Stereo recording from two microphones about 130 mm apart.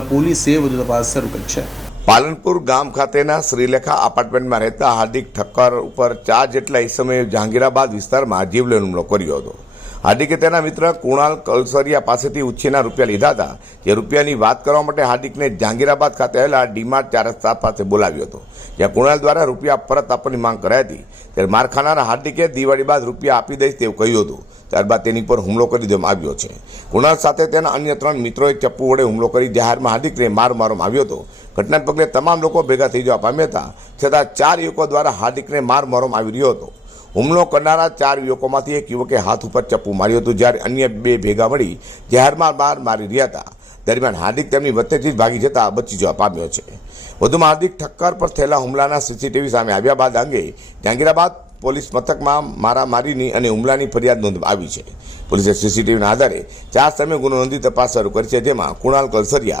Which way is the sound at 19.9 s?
15° right (ahead or behind).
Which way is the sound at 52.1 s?
40° right (ahead or behind).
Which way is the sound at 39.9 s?
25° right (ahead or behind).